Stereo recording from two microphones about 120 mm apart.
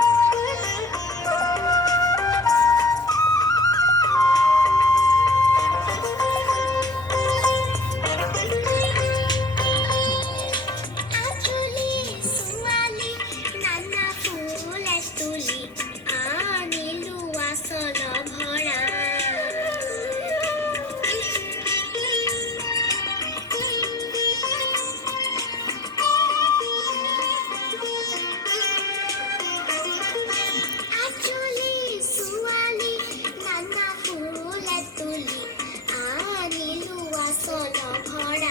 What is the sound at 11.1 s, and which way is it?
Music of bollywood, 40° left (ahead or behind).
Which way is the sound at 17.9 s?
20° left (ahead or behind).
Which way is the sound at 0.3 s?
35° left (ahead or behind).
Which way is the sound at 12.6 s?
40° left (ahead or behind).